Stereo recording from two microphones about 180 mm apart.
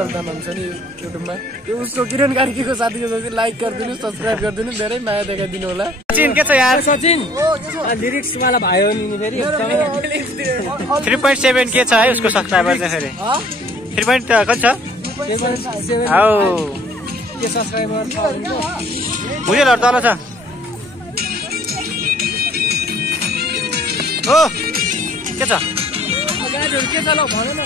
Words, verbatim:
हुन्छ नि युट्युबमा त्यो उसको किरण कार्कीको साथीको छ कि लाइक गरिदिनु सब्स्क्राइब गरिदिनु धेरै माया देखाइदिनु होला। सचिन के छ यार सचिन लिरिक्स वाला भाइ हो नि फेरि थ्री पोइन्ट सेभेन के छ है उसको सब्स्क्राइबर चाहिँ फेरि थ्री पोइन्ट कति छ हौ के सब्स्क्राइबर बुझेल तल छ ओ के छ गाडीहरु के छ ल भन न।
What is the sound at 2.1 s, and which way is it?
Speech, 30° right (ahead or behind).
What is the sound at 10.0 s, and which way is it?
Speech, 75° right (ahead or behind).